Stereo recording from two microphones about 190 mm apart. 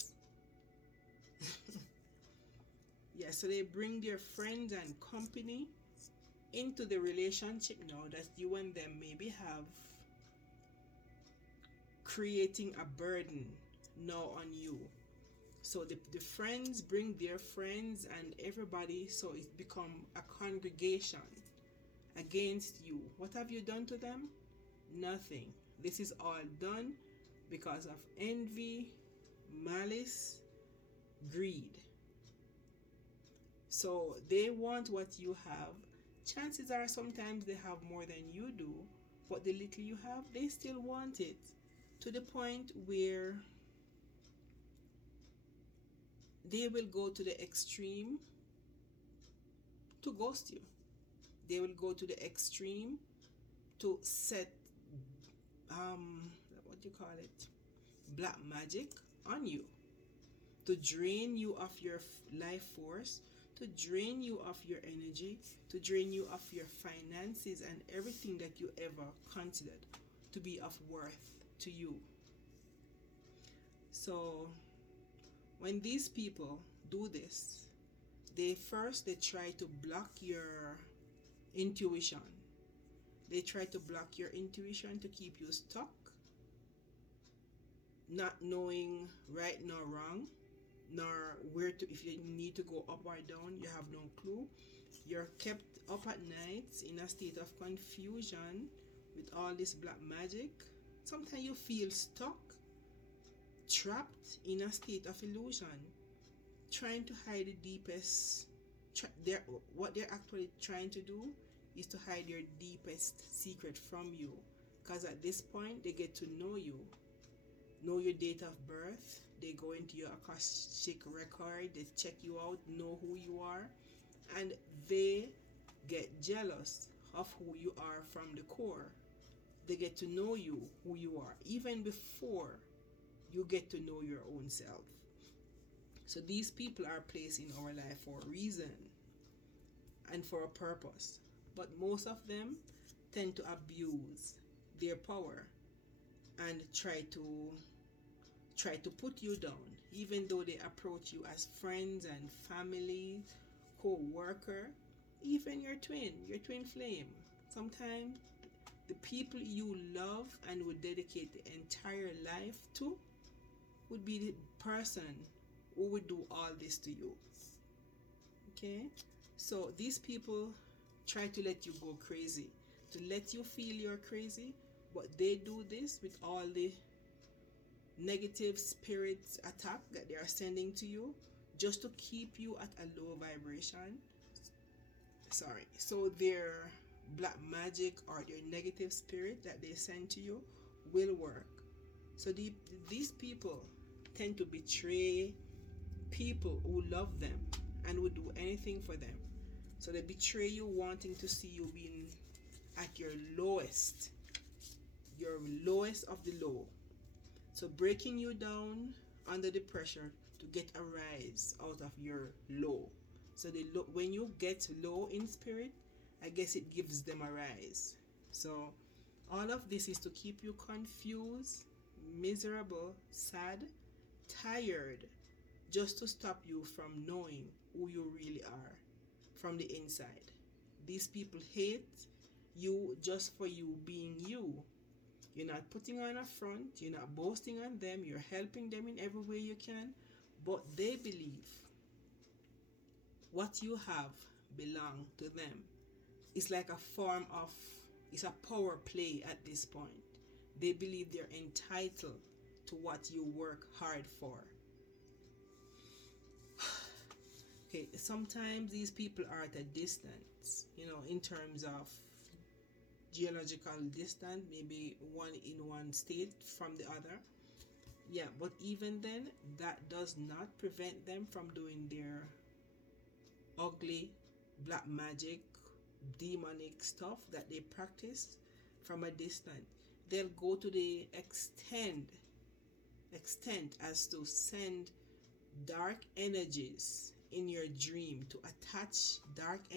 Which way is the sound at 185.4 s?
60° left (ahead or behind).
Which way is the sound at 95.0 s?
60° left (ahead or behind).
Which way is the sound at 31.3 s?
55° left (ahead or behind).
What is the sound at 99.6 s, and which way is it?
Speech, 55° left (ahead or behind).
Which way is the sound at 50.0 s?
55° left (ahead or behind).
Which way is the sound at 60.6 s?
55° left (ahead or behind).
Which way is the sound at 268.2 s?
55° left (ahead or behind).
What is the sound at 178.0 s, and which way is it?
Speech, 55° left (ahead or behind).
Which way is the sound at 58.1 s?
55° left (ahead or behind).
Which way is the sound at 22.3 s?
55° left (ahead or behind).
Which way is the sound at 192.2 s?
55° left (ahead or behind).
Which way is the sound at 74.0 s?
55° left (ahead or behind).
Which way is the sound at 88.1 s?
55° left (ahead or behind).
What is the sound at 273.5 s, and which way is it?
Speech, 55° left (ahead or behind).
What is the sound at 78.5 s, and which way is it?
Speech, 55° left (ahead or behind).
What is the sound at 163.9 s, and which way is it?
Speech, 55° left (ahead or behind).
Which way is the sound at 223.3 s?
55° left (ahead or behind).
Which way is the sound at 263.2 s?
50° left (ahead or behind).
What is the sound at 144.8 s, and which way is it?
A woman's voice, 60° left (ahead or behind).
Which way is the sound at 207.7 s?
60° left (ahead or behind).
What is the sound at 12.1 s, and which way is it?
Speech, 55° left (ahead or behind).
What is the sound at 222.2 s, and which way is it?
Speech, 55° left (ahead or behind).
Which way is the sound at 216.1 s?
50° left (ahead or behind).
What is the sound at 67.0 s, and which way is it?
Speech, 55° left (ahead or behind).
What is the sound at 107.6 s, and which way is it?
Speech, 55° left (ahead or behind).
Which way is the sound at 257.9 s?
60° left (ahead or behind).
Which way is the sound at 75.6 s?
55° left (ahead or behind).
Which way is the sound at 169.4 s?
55° left (ahead or behind).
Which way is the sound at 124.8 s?
55° left (ahead or behind).